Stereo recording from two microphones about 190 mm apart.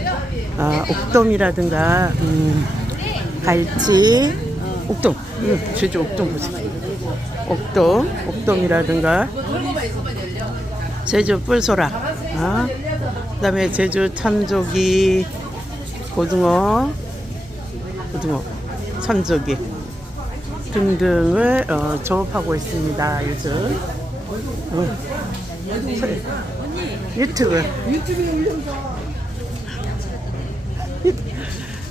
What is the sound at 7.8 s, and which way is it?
Speech, centre (ahead or behind).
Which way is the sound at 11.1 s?
5° right (ahead or behind).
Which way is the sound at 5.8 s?
5° right (ahead or behind).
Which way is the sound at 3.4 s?
20° right (ahead or behind).